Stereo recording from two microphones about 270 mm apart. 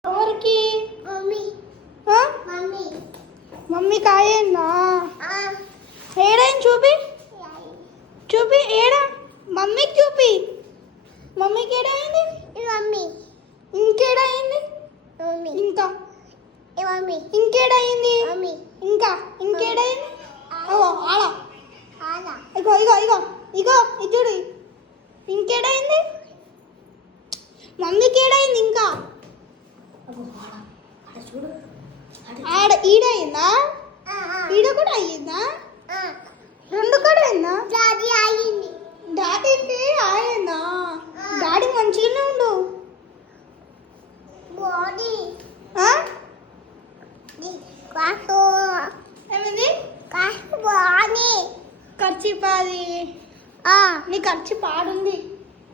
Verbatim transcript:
ఎవరికి మమ్మీ కాయేనా ఏడని చూపి చూపి ఏడా మమ్మీకి చూపి మమ్మీకి ఏడైంది మమ్మీ ఇంకేడైంది ఇంకా ఇంకేడైంది ఇంకా ఇంకేడైంది అగో ఆడ ఇగో ఇగో ఇగో ఇగో ఇచ్చుడు ఇంకేడైంది మమ్మీకి ఏడైంది ఇంకా ఆడ ఈడయిందా ఈడ కూడా అయ్యిందా రెండు కూడా అయిందా డాడీ అయ్యింది డాడీకి అయిందా డాడీ మంచిగానే ఉండు బాడీ ఏమైంది ఖర్చు పాది నీ ఖర్చు పాడుంది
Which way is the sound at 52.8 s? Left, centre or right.
Centre.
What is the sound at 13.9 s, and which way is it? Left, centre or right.
A child's voice, centre.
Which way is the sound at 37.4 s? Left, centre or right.
Centre.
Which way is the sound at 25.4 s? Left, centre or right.
Centre.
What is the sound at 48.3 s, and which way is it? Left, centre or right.
Child singing, centre.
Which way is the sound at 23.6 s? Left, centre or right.
Right.